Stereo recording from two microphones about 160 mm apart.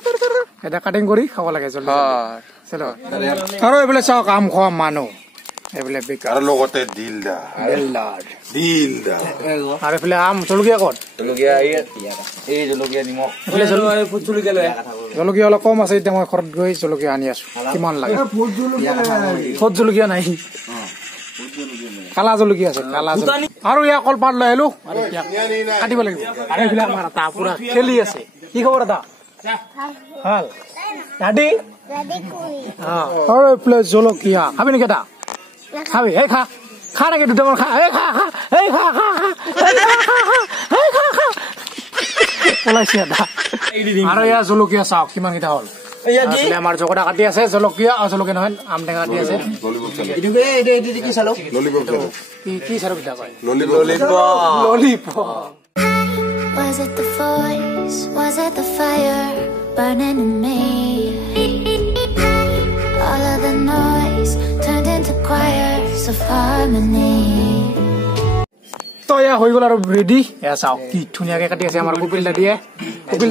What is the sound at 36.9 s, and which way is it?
Speech, 30° right (ahead or behind).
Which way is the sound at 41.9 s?
Centre (ahead or behind).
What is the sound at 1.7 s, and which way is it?
Speech, 5° right (ahead or behind).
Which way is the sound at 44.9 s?
25° right (ahead or behind).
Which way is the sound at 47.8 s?
30° right (ahead or behind).